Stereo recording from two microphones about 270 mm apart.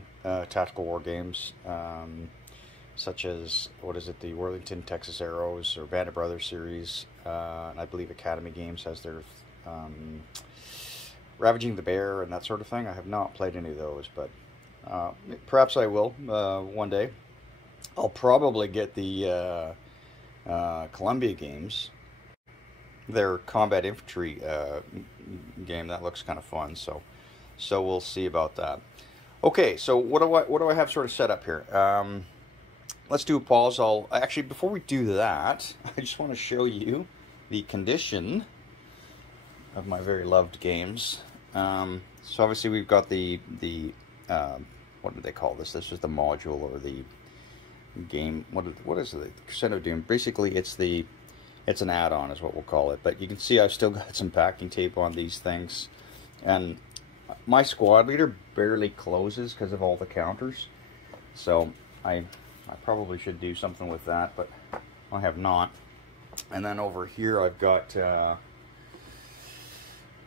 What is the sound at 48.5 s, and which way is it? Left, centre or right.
Speech, centre.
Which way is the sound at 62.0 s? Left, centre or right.
Centre.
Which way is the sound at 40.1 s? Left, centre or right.
Left.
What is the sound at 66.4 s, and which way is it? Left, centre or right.
Speech, centre.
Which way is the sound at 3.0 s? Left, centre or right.
Centre.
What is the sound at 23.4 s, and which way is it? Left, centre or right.
Speech, centre.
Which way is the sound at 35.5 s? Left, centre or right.
Left.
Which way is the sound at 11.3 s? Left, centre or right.
Centre.